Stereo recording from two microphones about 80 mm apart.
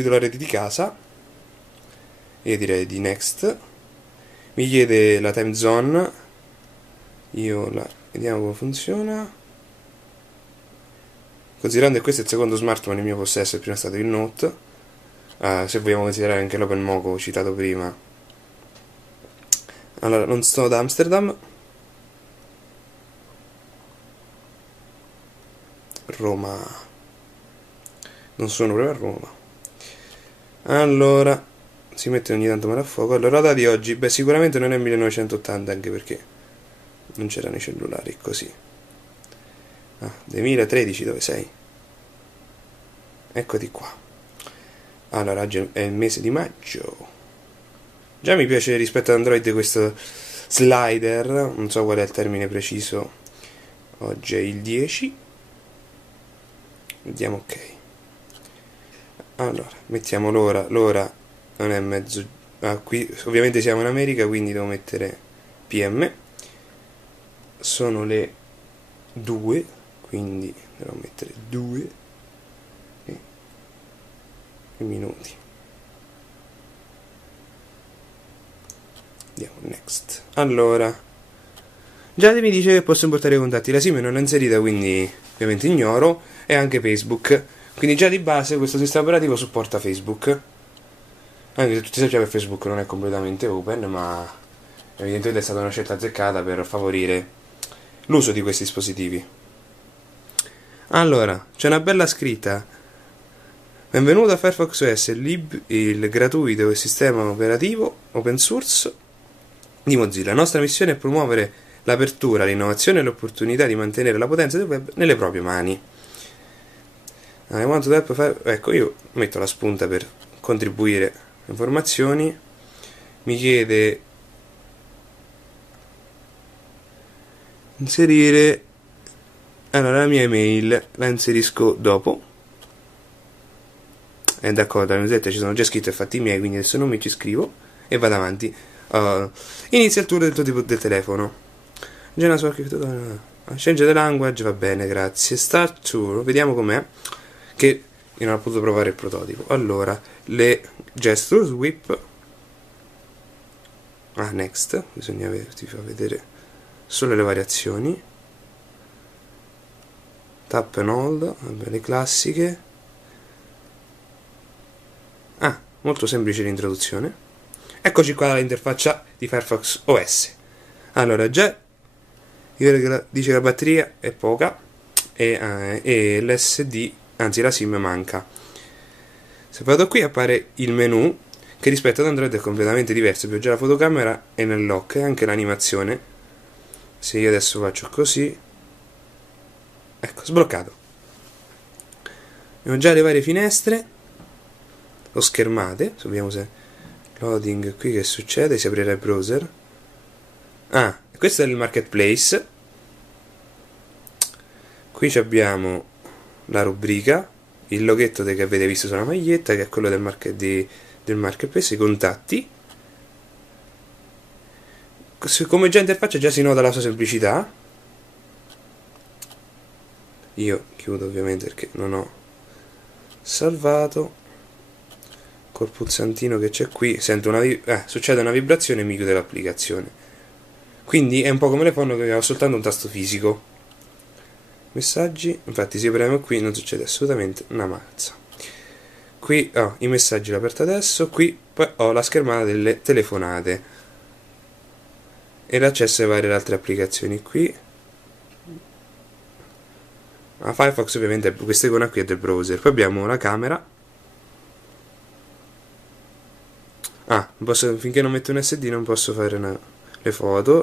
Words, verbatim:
la rete di casa e direi di next. Mi chiede la time zone, io la vediamo come funziona. Considerando che questo è il secondo smartphone in mio possesso, il primo è stato il Note, uh, se vogliamo considerare anche l'OpenMoko citato prima. Allora, non sto ad Amsterdam, Roma, non sono proprio a Roma. Allora, si mette ogni tanto mano a fuoco. Allora, la data di oggi, beh, sicuramente non è millenovecentottanta, anche perché non c'erano i cellulari così. Ah, duemilatredici, dove sei? Eccoti qua. Allora, oggi è il mese di maggio. Già mi piace rispetto ad Android questo slider, non so qual è il termine preciso. Oggi è il dieci. Vediamo, ok. Allora, mettiamo l'ora. L'ora non è mezzo... Ah, qui ovviamente siamo in America, quindi devo mettere P M. Sono le due, quindi devo mettere due e minuti. Andiamo next. Allora, Giade mi dice che posso importare i contatti. La SIM non è inserita, quindi ovviamente ignoro, e anche Facebook. Quindi già di base questo sistema operativo supporta Facebook, anche se tutti sappiamo che Facebook non è completamente open, ma evidentemente è stata una scelta azzeccata per favorire l'uso di questi dispositivi. Allora, c'è una bella scritta: benvenuto a Firefox O S, il, il gratuito e sistema operativo open source di Mozilla. La nostra missione è promuovere l'apertura, l'innovazione e l'opportunità di mantenere la potenza del web nelle proprie mani. I want to help fire... Ecco, io metto la spunta per contribuire informazioni. Mi chiede inserire, allora la mia email la inserisco dopo. È d'accordo, la newsletter ci sono già scritto e fatti miei, quindi adesso non mi ci scrivo e vado avanti. Uh, inizia il tour del tuo tipo del telefono. Change the language, va bene, grazie. Start tour, vediamo com'è, che io non ho potuto provare il prototipo. Allora, le gesture sweep. Ah, next, bisogna avere, ti fa vedere solo le variazioni. Tap and hold, vabbè, le classiche. Ah, molto semplice l'introduzione. Eccoci qua l'interfaccia di Firefox O S. Allora, già dice che la batteria è poca e, eh, e l'S D, anzi la SIM manca. Se vado qui appare il menu, che rispetto ad Android è completamente diverso, più già la fotocamera è nel lock e anche l'animazione. Se io adesso faccio così, ecco, sbloccato. Abbiamo già le varie finestre o schermate. Se vediamo se loading qui, che succede? Si aprirà il browser. Ah, questo è il marketplace. Qui abbiamo la rubrica, il loghetto che avete visto sulla maglietta, che è quello del, market, di, del marketplace, i contatti. Come già interfaccia già si nota la sua semplicità. Io chiudo ovviamente perché non ho salvato. Col pulsantino che c'è qui sento una eh, succede una vibrazione e mi chiude l'applicazione. Quindi è un po' come le phone, che ho soltanto un tasto fisico. Messaggi, infatti se premo qui non succede assolutamente una mazza. Qui ho i messaggi, l'ho aperto adesso. Qui poi ho la schermata delle telefonate e l'accesso ai varie altre applicazioni. Qui a Firefox ovviamente questa icona qui è del browser. Poi abbiamo la camera. Ah, posso, finché non metto un S D non posso fare una, le foto.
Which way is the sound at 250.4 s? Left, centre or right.
Centre.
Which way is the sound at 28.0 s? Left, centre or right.
Centre.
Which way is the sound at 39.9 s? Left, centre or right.
Centre.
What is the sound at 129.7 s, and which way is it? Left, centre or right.
Speech, centre.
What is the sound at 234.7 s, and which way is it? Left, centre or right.
Speech, centre.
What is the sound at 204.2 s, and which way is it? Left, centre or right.
Clicking, centre.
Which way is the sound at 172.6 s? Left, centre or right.
Centre.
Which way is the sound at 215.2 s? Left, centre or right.
Centre.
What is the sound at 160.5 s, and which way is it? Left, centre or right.
A man's voice, centre.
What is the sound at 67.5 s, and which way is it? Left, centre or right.
Speech, centre.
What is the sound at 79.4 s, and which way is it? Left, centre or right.
A man's voice, centre.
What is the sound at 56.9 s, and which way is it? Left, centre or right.
Speech, centre.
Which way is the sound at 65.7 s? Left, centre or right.
Centre.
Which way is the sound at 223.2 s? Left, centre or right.
Centre.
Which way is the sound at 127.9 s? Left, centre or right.
Centre.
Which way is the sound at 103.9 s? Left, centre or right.
Centre.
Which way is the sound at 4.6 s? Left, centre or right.
Centre.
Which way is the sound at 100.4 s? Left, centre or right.
Centre.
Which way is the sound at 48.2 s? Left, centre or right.
Centre.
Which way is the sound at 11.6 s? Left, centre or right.
Centre.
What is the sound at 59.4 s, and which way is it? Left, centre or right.
Speech, centre.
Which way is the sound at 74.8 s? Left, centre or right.
Centre.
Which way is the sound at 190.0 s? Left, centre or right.
Centre.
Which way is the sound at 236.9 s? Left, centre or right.
Centre.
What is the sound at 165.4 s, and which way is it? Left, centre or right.
A man's voice, centre.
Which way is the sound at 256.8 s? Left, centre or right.
Centre.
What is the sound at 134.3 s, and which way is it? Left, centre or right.
Speech, centre.